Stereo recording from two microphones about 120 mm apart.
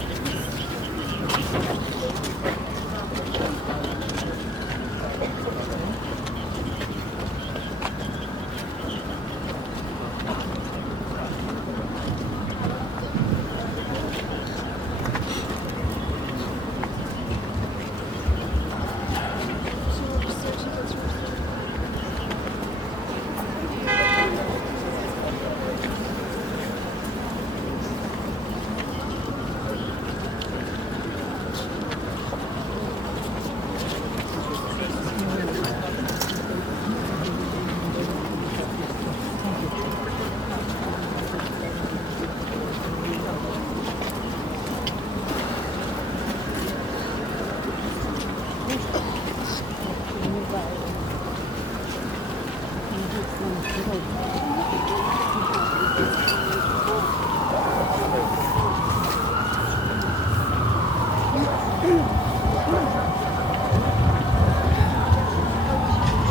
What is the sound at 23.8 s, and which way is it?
Vehicle, 15° right (ahead or behind).